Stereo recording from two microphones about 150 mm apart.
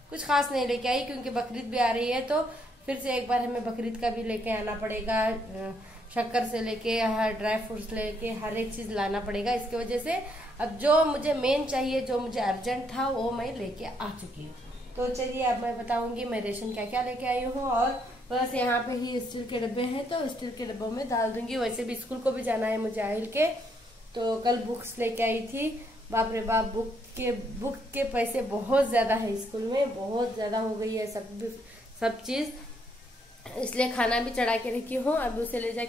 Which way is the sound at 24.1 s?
30° right (ahead or behind).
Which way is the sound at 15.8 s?
10° right (ahead or behind).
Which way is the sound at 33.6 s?
5° left (ahead or behind).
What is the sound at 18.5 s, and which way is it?
A woman's voice, 15° left (ahead or behind).